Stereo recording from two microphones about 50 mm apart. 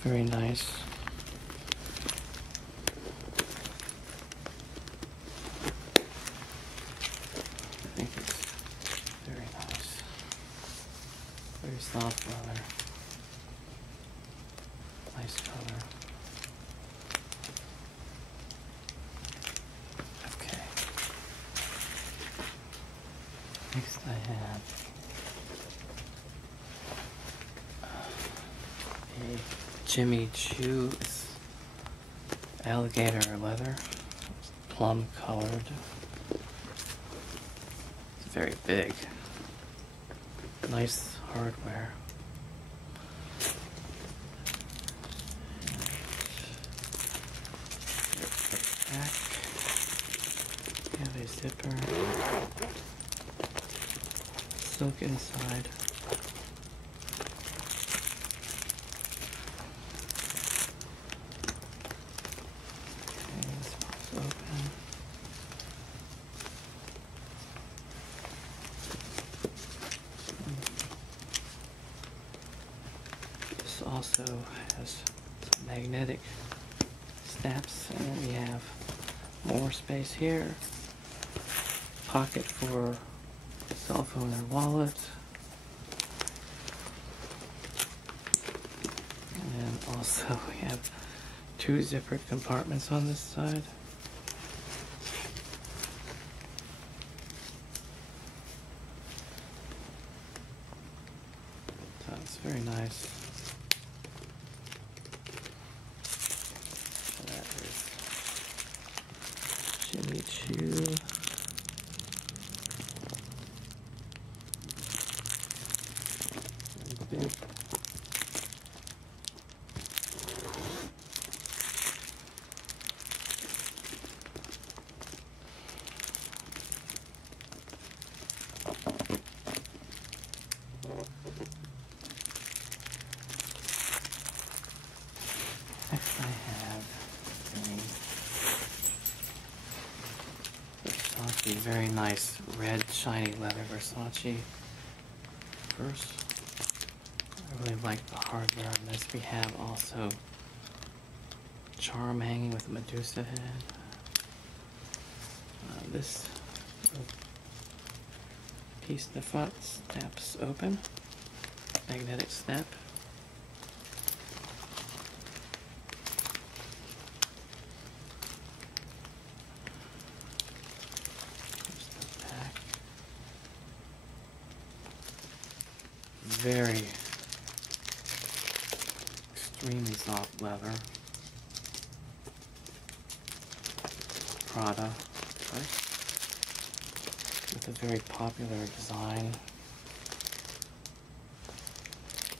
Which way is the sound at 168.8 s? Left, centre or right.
Left.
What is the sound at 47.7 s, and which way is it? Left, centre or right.
Crumpling, centre.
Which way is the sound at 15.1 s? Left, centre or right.
Centre.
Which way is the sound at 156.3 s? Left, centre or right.
Centre.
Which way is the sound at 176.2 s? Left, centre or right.
Centre.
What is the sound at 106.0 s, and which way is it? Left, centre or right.
Crumpling, centre.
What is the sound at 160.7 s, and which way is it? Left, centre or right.
Crumpling, centre.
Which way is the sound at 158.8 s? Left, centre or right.
Centre.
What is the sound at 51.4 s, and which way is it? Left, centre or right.
Speech, centre.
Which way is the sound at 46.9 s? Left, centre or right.
Centre.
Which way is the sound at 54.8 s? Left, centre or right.
Centre.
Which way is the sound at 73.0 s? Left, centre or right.
Centre.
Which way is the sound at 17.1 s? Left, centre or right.
Centre.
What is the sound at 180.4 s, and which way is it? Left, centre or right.
Crumpling, centre.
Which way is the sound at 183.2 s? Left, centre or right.
Centre.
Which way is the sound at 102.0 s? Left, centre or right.
Centre.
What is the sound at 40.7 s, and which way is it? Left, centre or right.
Speech, centre.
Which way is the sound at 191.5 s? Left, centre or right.
Centre.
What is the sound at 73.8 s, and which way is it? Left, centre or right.
Computer keyboard, centre.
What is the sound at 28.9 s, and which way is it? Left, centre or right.
Speech, centre.